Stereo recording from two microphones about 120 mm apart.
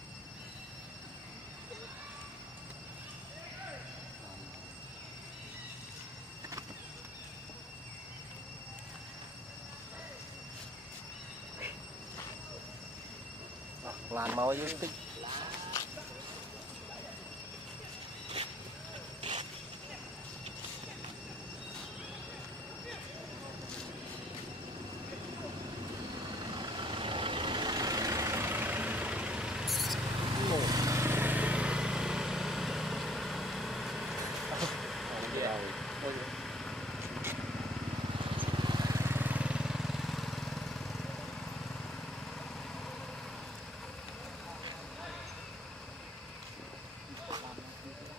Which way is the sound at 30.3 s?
30° right (ahead or behind).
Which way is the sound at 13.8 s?
15° right (ahead or behind).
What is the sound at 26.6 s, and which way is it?
Vehicle, 40° right (ahead or behind).